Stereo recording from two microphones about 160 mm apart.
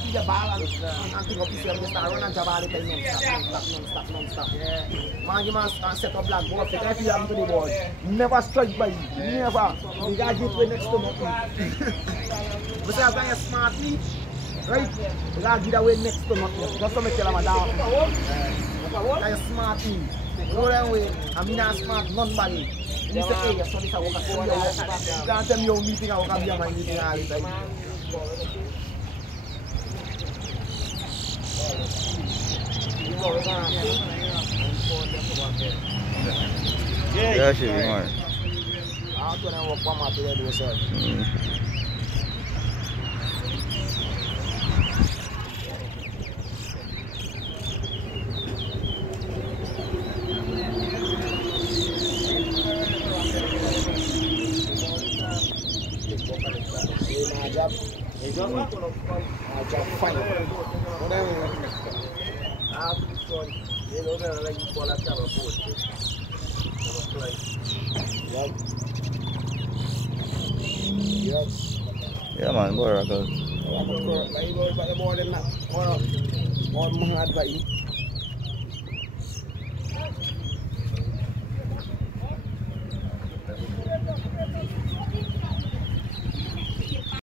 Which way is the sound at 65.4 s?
35° left (ahead or behind).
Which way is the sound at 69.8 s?
40° left (ahead or behind).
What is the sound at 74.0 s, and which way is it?
Speech, 45° right (ahead or behind).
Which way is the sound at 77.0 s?
40° right (ahead or behind).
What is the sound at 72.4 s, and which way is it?
Speech, 5° right (ahead or behind).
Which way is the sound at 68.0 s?
45° left (ahead or behind).